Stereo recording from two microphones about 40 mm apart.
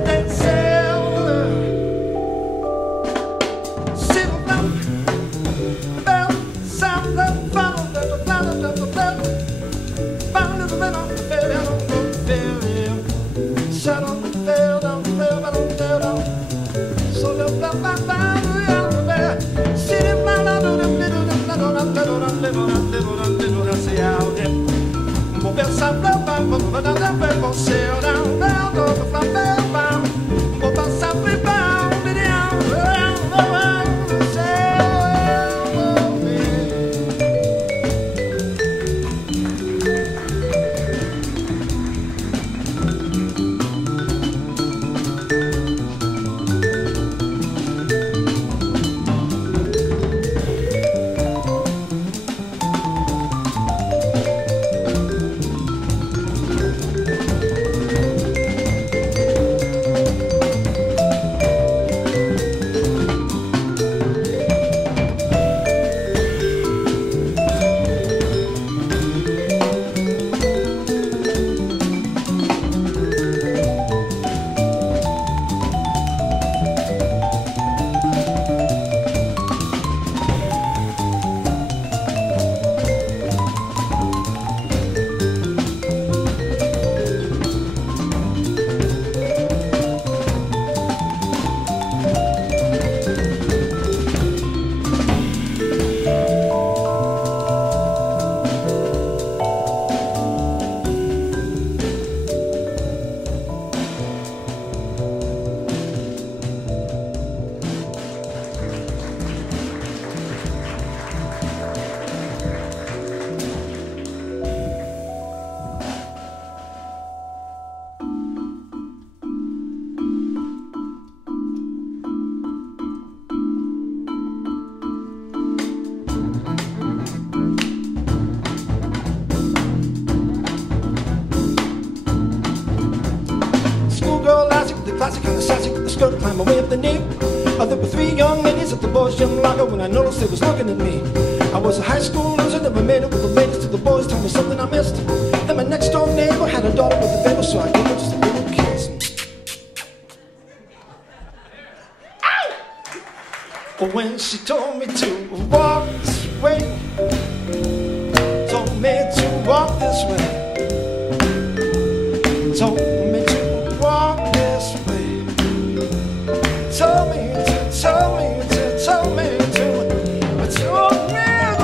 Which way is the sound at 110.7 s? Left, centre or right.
Centre.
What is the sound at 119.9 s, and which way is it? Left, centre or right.
Music, centre.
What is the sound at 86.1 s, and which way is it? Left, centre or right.
Music, centre.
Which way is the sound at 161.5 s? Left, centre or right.
Centre.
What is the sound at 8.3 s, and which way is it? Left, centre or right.
Music, centre.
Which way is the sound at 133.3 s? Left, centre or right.
Centre.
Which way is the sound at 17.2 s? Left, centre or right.
Centre.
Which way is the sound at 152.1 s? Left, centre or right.
Centre.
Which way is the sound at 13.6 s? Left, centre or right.
Centre.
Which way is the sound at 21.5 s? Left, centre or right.
Centre.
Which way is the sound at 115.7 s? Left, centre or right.
Centre.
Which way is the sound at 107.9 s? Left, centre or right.
Centre.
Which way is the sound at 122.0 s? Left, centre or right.
Centre.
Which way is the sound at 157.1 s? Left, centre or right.
Centre.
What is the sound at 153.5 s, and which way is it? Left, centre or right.
Speech, centre.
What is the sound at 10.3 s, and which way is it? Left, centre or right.
Music, centre.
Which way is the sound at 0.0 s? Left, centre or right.
Centre.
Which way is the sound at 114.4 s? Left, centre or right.
Centre.